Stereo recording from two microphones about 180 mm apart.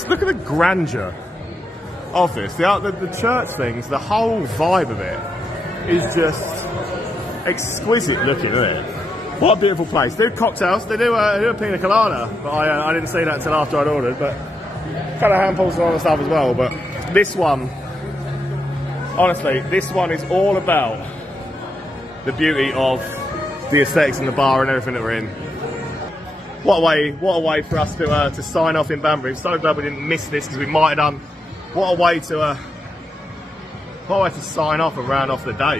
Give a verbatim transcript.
Look at the grandeur of this. The, the, the church things, the whole vibe of it is just exquisite looking, isn't it? What a beautiful place. They do cocktails, they do, uh, they do a pina colada, but I, uh, I didn't see that until after I'd ordered, but kind of handfuls of other stuff as well. But this one, honestly, this one is all about the beauty of the aesthetics in the bar and everything that we're in. What a way, what a way for us to uh, to sign off in Banbury. I'm so glad we didn't miss this because we might have done. What a way to uh, what a way to sign off and round off the day.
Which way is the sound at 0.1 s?
10° left (ahead or behind).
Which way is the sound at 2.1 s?
Centre (ahead or behind).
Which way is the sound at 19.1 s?
10° left (ahead or behind).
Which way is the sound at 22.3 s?
Centre (ahead or behind).